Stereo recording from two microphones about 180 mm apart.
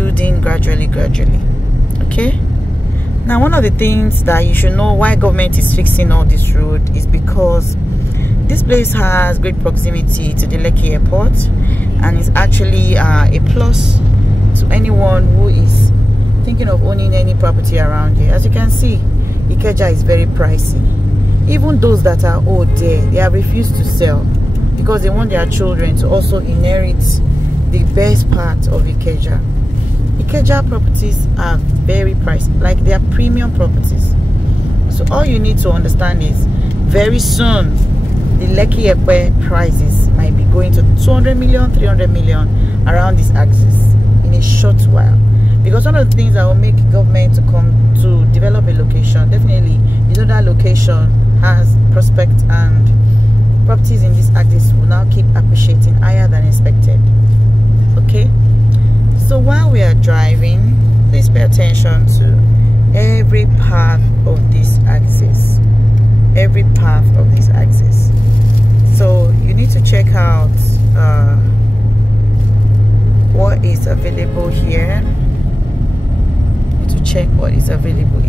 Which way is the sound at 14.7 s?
10° right (ahead or behind).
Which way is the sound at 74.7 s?
15° left (ahead or behind).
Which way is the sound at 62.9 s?
15° left (ahead or behind).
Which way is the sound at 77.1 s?
5° left (ahead or behind).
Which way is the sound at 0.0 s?
10° left (ahead or behind).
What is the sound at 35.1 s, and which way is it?
Speech, 5° right (ahead or behind).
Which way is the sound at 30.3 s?
15° right (ahead or behind).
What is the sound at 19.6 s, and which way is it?
Speech, 15° right (ahead or behind).